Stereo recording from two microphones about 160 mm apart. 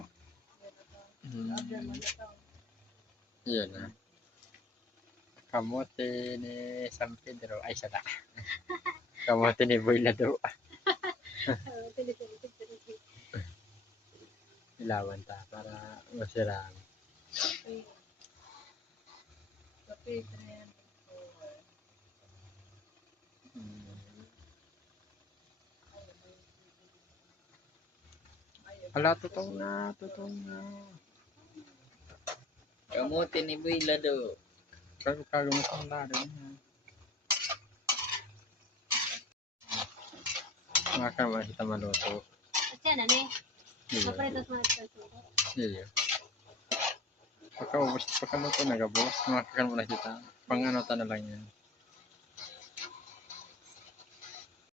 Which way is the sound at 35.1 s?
25° left (ahead or behind).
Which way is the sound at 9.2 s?
10° left (ahead or behind).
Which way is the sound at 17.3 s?
5° left (ahead or behind).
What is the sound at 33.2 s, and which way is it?
Speech, 45° left (ahead or behind).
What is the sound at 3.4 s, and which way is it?
Speech, 15° left (ahead or behind).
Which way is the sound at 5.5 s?
10° left (ahead or behind).